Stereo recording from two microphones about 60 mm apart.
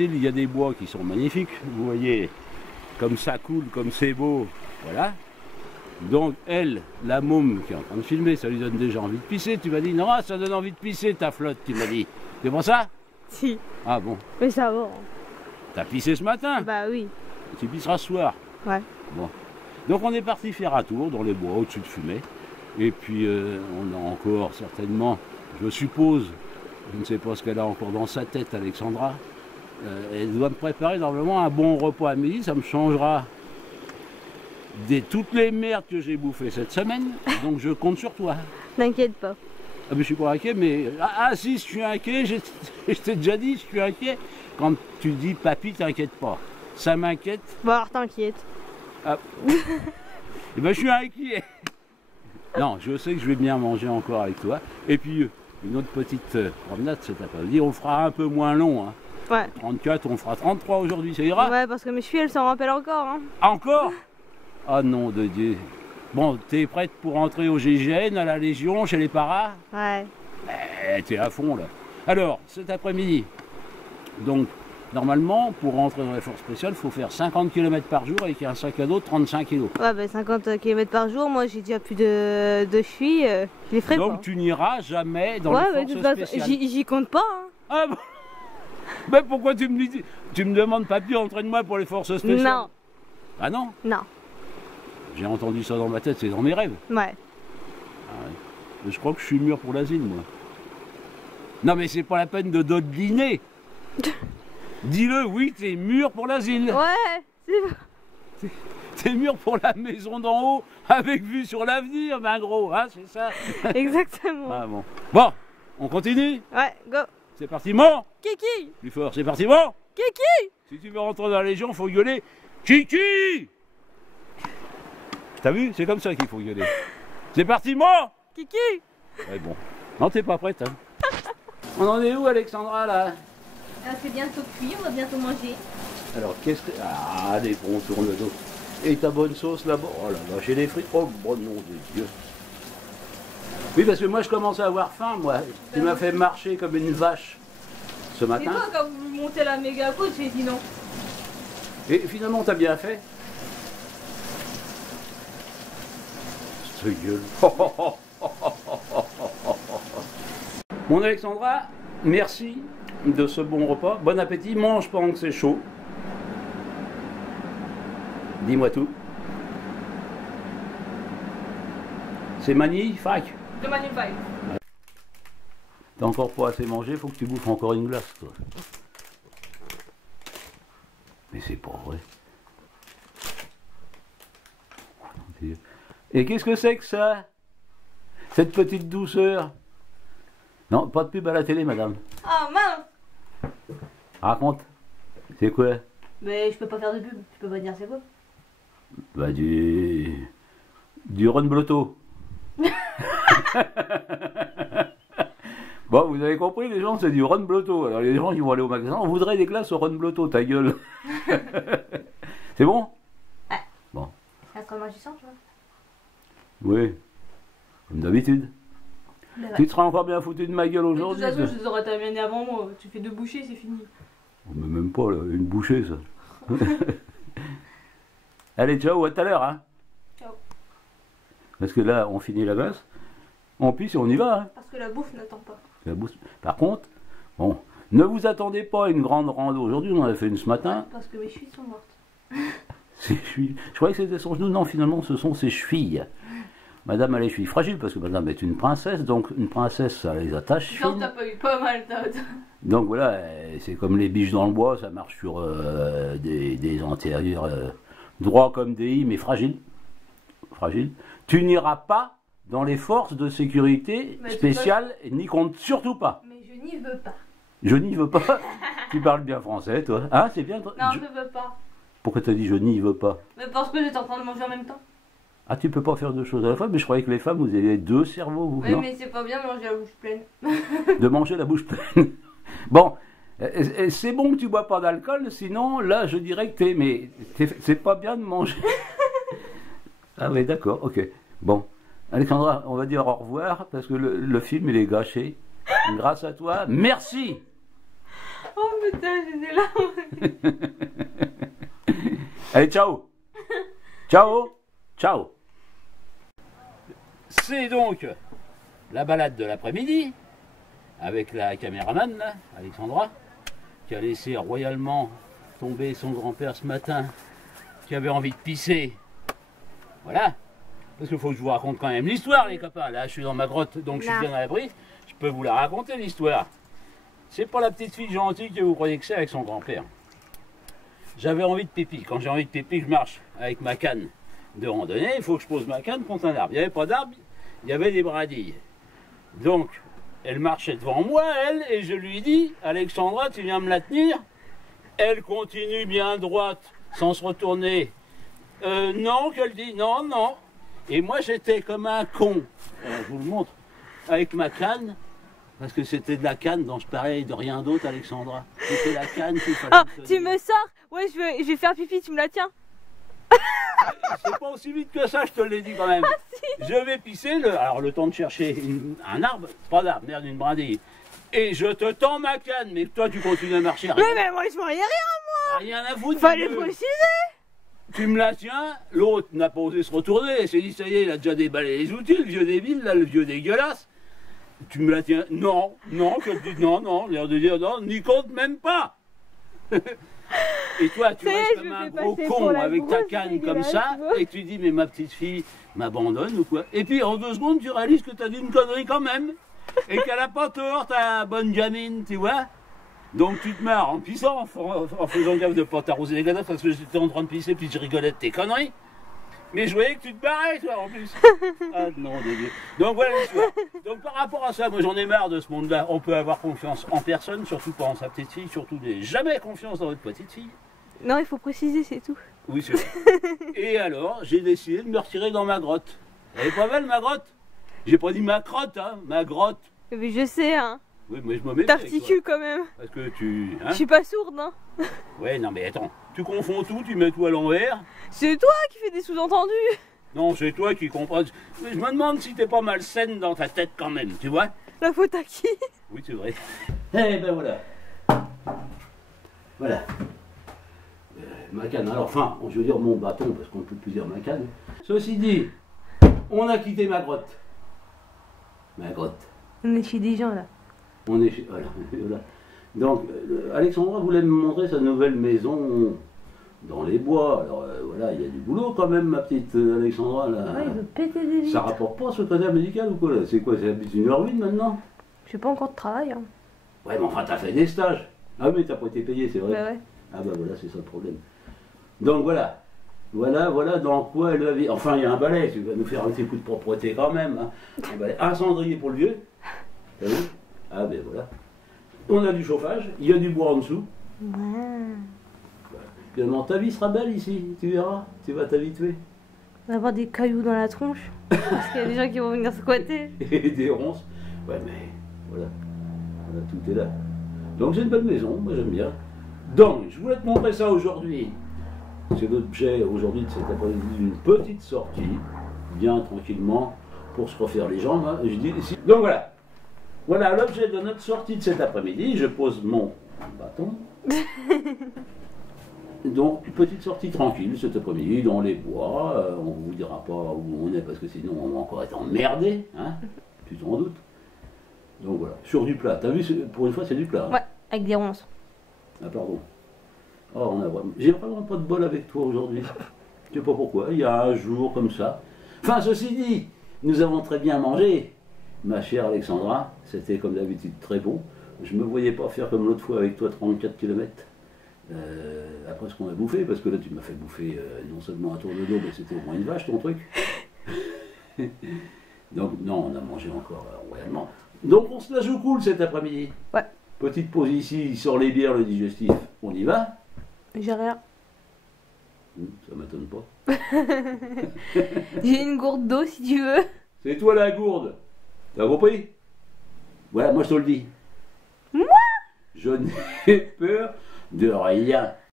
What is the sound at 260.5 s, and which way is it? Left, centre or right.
Speech, right.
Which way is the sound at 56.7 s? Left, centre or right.
Right.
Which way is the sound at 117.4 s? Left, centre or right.
Centre.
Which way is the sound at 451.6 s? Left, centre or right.
Centre.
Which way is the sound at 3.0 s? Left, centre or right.
Left.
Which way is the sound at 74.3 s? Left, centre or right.
Centre.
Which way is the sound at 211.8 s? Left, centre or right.
Right.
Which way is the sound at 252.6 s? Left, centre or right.
Right.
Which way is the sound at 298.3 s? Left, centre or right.
Centre.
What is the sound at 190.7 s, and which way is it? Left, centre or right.
Speech, right.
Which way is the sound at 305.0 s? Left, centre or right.
Right.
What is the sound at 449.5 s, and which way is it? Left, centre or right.
Speech, centre.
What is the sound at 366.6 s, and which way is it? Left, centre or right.
Speech, centre.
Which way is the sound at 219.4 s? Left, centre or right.
Right.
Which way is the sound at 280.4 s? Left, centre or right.
Centre.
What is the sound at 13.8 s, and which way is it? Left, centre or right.
Bee, centre.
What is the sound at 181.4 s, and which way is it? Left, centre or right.
Speech, right.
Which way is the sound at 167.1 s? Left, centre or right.
Centre.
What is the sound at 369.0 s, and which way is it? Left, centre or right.
Speech, centre.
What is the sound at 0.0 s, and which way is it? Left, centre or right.
Speech, centre.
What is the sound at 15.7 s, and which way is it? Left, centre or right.
Speech, centre.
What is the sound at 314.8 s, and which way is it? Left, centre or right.
Speech, centre.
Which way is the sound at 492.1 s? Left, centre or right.
Centre.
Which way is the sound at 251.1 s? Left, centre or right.
Centre.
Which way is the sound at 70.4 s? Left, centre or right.
Centre.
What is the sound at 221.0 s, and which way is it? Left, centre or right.
Speech, centre.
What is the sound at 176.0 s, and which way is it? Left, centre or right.
Speech, centre.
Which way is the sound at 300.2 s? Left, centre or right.
Right.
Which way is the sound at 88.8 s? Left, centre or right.
Centre.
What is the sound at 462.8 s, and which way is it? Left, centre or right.
A man's voice, centre.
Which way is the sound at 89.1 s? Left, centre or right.
Centre.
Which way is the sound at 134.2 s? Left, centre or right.
Centre.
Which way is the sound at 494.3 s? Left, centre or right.
Left.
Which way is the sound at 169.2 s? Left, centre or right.
Centre.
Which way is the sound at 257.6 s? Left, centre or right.
Right.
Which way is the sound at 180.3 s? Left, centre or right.
Centre.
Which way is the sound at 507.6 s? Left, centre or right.
Centre.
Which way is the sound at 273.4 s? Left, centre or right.
Centre.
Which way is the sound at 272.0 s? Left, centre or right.
Right.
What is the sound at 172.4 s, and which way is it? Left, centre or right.
Speech, centre.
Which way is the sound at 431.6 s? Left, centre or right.
Centre.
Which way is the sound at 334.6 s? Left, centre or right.
Centre.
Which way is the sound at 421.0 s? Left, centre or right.
Centre.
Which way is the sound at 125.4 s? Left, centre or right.
Centre.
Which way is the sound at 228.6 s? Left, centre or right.
Right.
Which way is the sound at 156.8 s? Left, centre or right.
Centre.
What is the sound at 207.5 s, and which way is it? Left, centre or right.
Speech, right.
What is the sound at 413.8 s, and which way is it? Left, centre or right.
A man's voice, centre.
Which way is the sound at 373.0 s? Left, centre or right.
Centre.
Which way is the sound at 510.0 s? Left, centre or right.
Centre.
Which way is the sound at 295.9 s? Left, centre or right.
Right.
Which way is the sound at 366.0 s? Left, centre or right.
Centre.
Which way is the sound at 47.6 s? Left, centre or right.
Centre.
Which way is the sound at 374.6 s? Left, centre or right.
Centre.